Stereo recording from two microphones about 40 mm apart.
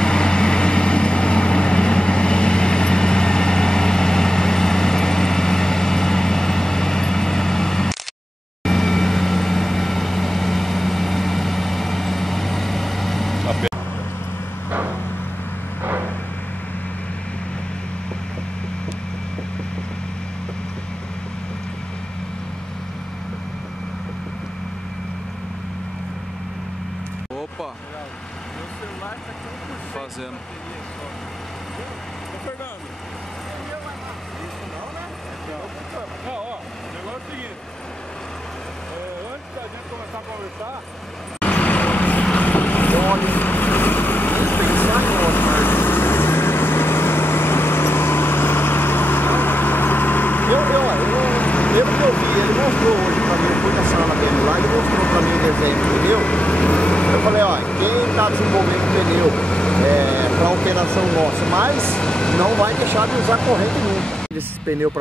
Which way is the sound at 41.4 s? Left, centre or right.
Left.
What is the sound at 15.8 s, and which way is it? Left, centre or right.
Vehicle, right.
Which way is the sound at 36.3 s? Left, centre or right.
Right.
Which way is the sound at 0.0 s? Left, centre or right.
Left.